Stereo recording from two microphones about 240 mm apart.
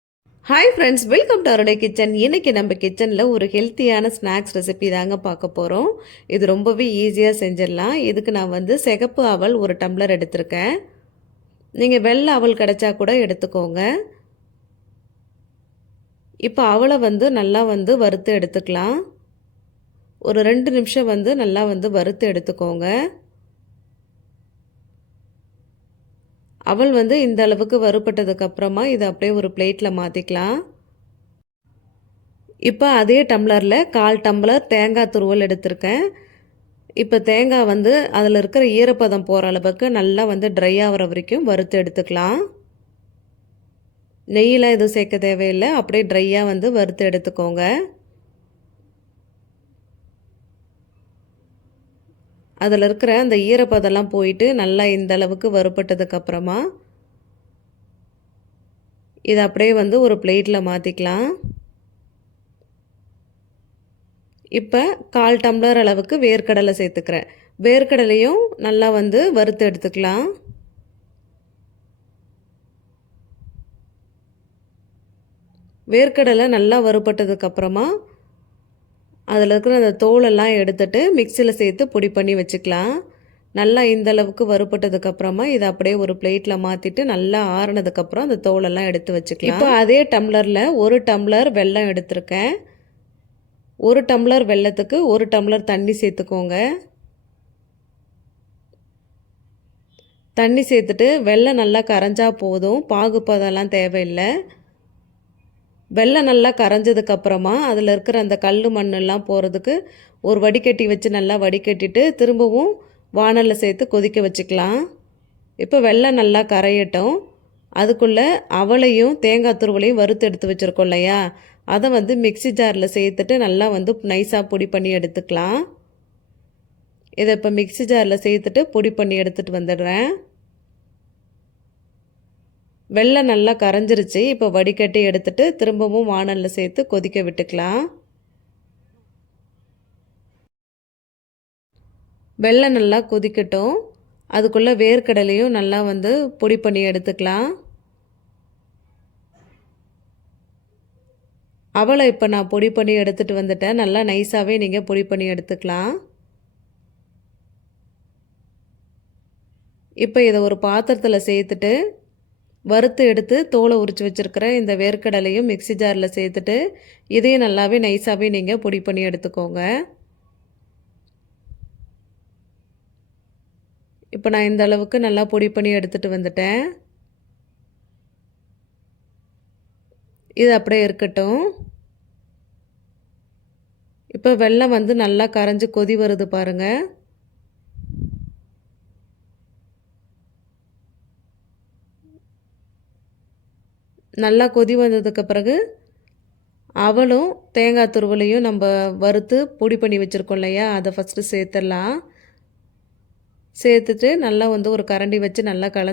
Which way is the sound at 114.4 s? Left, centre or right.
Left.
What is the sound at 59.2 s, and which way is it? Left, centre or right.
Speech, left.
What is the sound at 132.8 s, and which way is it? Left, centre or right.
Speech, left.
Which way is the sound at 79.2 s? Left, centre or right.
Left.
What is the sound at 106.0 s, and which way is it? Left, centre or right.
A woman's voice, left.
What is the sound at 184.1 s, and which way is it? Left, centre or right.
Speech, left.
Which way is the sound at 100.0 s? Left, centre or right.
Left.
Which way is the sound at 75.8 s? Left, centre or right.
Left.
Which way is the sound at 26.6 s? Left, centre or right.
Left.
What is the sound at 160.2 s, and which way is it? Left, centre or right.
Speech, left.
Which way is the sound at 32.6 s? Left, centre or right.
Left.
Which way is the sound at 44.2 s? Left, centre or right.
Left.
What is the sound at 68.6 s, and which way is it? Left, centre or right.
A woman's voice, left.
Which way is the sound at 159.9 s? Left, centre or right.
Left.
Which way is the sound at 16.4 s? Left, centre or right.
Left.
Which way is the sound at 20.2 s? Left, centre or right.
Left.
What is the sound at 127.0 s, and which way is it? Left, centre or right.
Speech, left.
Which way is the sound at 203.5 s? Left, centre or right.
Left.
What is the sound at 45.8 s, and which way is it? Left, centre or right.
Speech, left.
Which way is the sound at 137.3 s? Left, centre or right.
Left.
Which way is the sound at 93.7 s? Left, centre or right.
Left.